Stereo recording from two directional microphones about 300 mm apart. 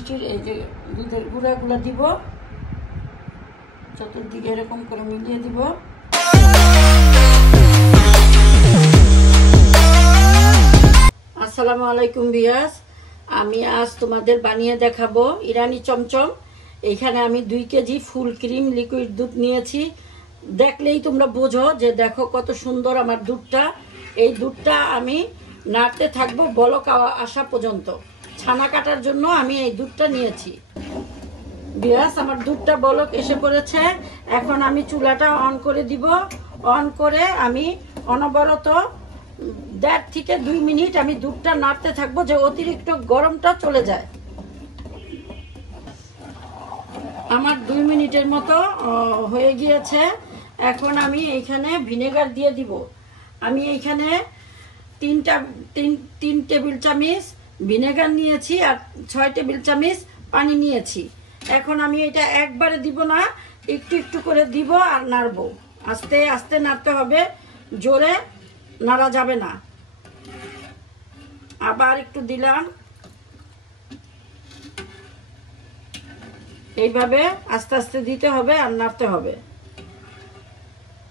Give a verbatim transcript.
এই যে দুধের গুঁড়াগুলো দিব, চতুর্দিকে এরকম করে মিলিয়ে দিব। আসসালামু আলাইকুম ভিউয়ার্স, আমি আজ তোমাদের বানিয়ে দেখাবো ইরানি চমচম। এইখানে আমি দুই কেজি ফুল ক্রিম লিকুইড দুধ নিয়েছি। দেখলেই তোমরা বোঝো যে দেখো কত সুন্দর আমার দুধটা। এই দুধটা আমি নাড়তে থাকবো বলক আসা পর্যন্ত। ছানা কাটার জন্য আমি এই দুধটা নিয়েছি। ভিউয়ার্স, আমার দুধটা বলক এসে পড়েছে। এখন আমি চুলাটা অন করে দিব। অন করে আমি অনবরত দেড় থেকে দুই মিনিট আমি দুধটা নাড়তে থাকবো যে অতিরিক্ত গরমটা চলে যায়। আমার দুই মিনিটের মতো হয়ে গিয়েছে। এখন আমি এইখানে ভিনেগার দিয়ে দিব। আমি এইখানে তিনটা তিন তিন টেবিল চামচ ভিনেগার নিয়েছি আর ছয় টেবিল চামচ পানি নিয়েছি। এখন আমি এটা একবারে দিব না, একটু একটু করে দিব আর নাড়বো। আস্তে আস্তে নাড়তে হবে, জোরে নাড়া যাবে না। আবার একটু দিলাম, এইভাবে আস্তে আস্তে দিতে হবে আর নাড়তে হবে।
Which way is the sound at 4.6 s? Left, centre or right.
Left.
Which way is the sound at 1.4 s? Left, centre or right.
Left.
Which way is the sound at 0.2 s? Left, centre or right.
Left.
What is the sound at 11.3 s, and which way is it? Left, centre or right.
A woman's voice, centre.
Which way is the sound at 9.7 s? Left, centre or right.
Centre.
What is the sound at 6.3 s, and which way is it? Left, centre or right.
Music, centre.